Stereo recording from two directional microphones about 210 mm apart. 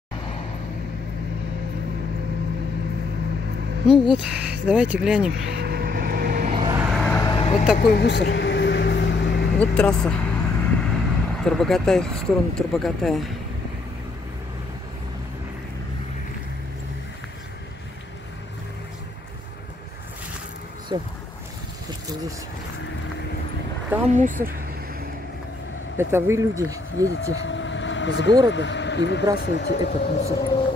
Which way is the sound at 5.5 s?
50° right (ahead or behind).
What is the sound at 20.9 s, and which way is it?
Speech, 20° right (ahead or behind).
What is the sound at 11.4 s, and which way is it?
Speech, centre (ahead or behind).